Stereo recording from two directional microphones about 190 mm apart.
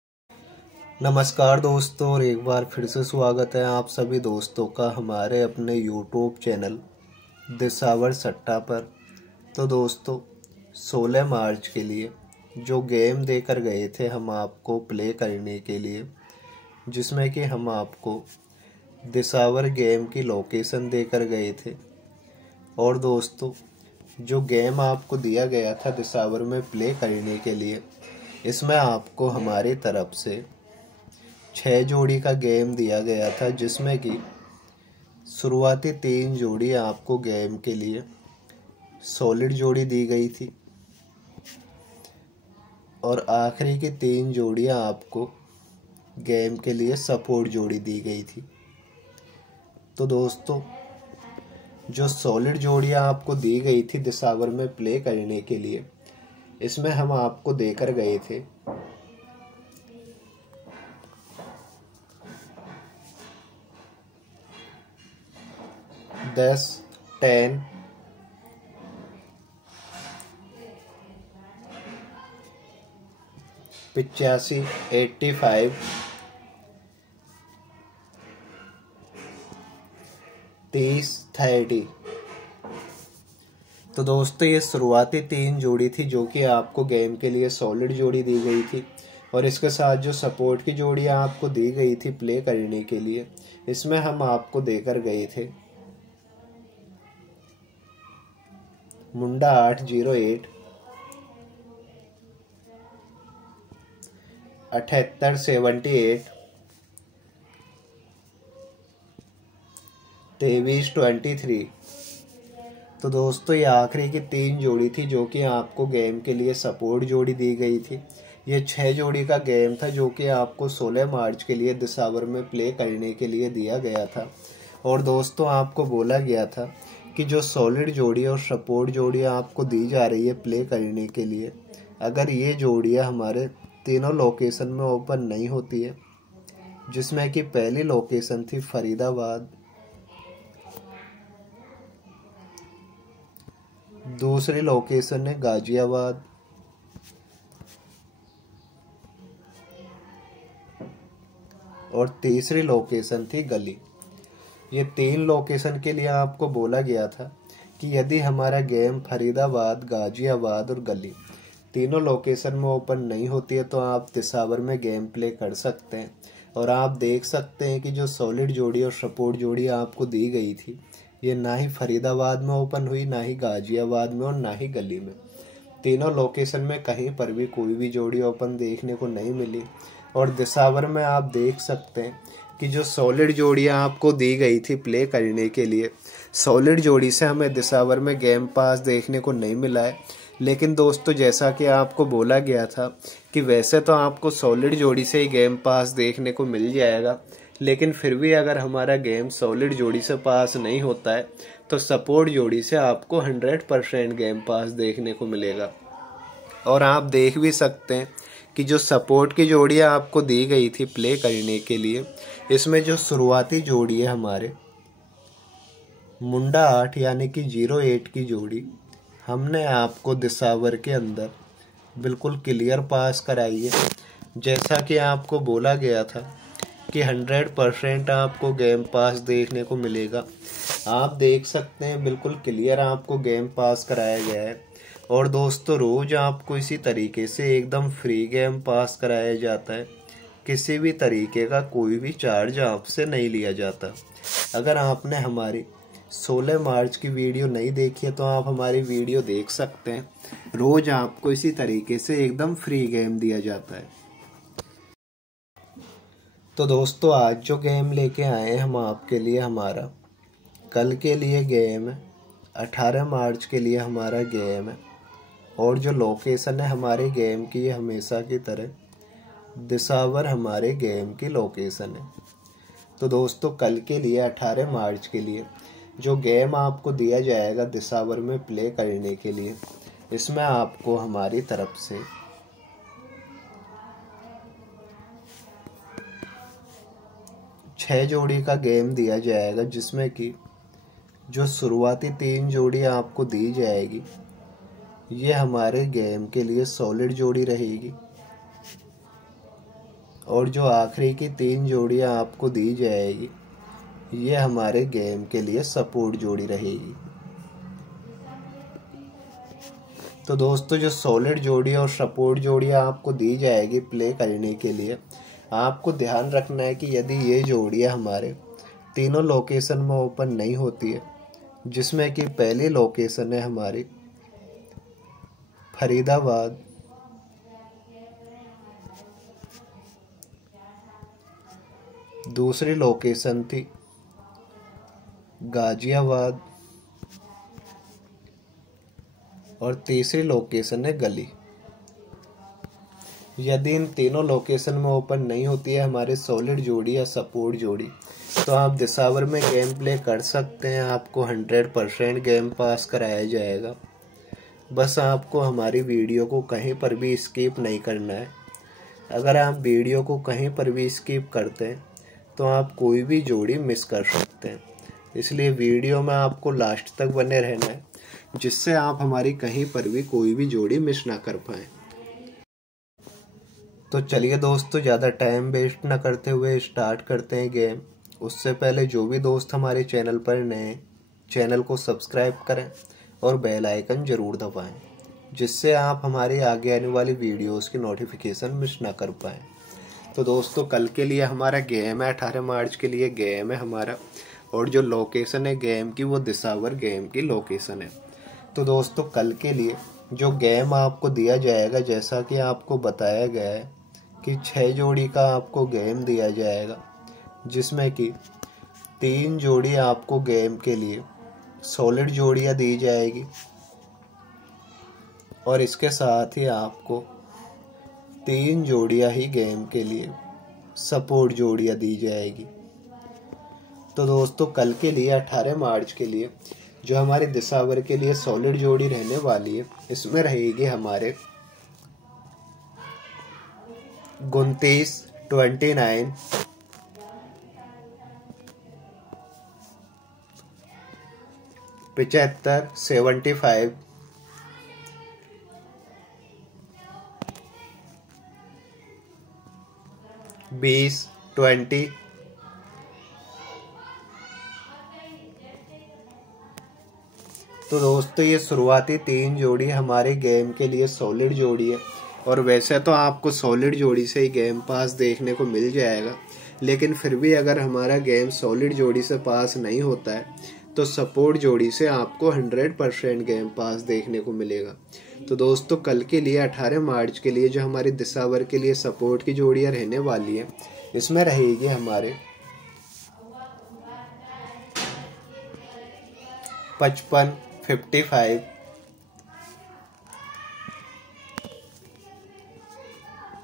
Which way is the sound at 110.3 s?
25° left (ahead or behind).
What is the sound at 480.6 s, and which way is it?
Speech, 20° left (ahead or behind).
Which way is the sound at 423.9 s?
20° left (ahead or behind).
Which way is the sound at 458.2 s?
15° left (ahead or behind).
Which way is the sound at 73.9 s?
20° left (ahead or behind).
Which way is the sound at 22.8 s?
15° left (ahead or behind).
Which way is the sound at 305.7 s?
20° left (ahead or behind).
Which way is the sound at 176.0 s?
20° left (ahead or behind).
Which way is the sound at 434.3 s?
15° left (ahead or behind).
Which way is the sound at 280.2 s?
15° left (ahead or behind).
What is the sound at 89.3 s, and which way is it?
Speech, 25° left (ahead or behind).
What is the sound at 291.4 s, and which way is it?
Speech, 20° left (ahead or behind).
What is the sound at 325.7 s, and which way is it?
Speech, 25° left (ahead or behind).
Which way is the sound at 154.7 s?
25° left (ahead or behind).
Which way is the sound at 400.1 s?
20° left (ahead or behind).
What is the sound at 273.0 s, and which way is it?
Speech, 15° left (ahead or behind).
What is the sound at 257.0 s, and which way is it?
Speech, 20° left (ahead or behind).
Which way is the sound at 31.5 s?
20° left (ahead or behind).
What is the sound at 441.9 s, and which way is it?
Speech, 15° left (ahead or behind).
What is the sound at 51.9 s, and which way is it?
Speech, 20° left (ahead or behind).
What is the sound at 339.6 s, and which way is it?
Speech, 20° left (ahead or behind).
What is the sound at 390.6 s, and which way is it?
Speech, 15° left (ahead or behind).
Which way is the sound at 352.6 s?
10° left (ahead or behind).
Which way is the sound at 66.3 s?
25° left (ahead or behind).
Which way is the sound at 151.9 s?
20° left (ahead or behind).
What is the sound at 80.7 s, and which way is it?
Speech, 25° left (ahead or behind).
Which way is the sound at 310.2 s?
15° left (ahead or behind).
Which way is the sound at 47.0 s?
20° left (ahead or behind).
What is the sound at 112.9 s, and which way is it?
Speech, 15° left (ahead or behind).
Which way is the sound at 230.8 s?
25° left (ahead or behind).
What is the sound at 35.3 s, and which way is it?
Speech, 20° left (ahead or behind).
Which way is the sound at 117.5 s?
15° left (ahead or behind).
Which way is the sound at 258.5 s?
15° left (ahead or behind).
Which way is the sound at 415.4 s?
20° left (ahead or behind).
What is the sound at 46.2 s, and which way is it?
Speech, 20° left (ahead or behind).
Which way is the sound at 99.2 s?
20° left (ahead or behind).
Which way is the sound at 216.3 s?
10° left (ahead or behind).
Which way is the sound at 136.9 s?
20° left (ahead or behind).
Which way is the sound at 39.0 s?
20° left (ahead or behind).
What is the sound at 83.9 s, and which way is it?
Speech, 10° left (ahead or behind).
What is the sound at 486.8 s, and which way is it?
Speech, 15° left (ahead or behind).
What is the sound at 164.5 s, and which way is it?
Speech, 15° left (ahead or behind).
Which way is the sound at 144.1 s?
20° left (ahead or behind).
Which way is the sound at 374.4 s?
15° left (ahead or behind).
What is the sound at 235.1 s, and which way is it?
Speech, 5° left (ahead or behind).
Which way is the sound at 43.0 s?
20° left (ahead or behind).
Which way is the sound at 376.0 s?
15° left (ahead or behind).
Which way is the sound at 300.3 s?
20° left (ahead or behind).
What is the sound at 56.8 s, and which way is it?
Speech, 25° left (ahead or behind).